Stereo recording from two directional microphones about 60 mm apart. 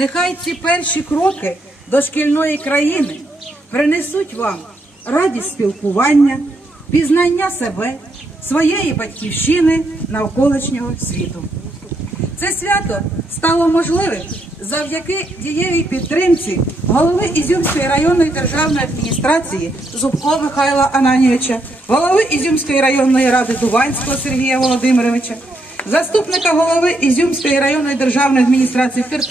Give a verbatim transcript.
Нехай ці перші кроки до шкільної країни принесуть вам радість спілкування, пізнання себе, своєї батьківщини, навколишнього світу. Це свято стало можливим завдяки дієвій підтримці голови Ізюмської районної державної адміністрації Зубко Михайла Ананійовича, голови Ізюмської районної ради Дуванського Сергія Володимировича, заступника голови Ізюмської районної державної адміністрації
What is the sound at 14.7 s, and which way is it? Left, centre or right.
A woman's voice, left.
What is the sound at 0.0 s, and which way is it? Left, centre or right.
A man's voice, centre.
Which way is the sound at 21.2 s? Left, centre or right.
Left.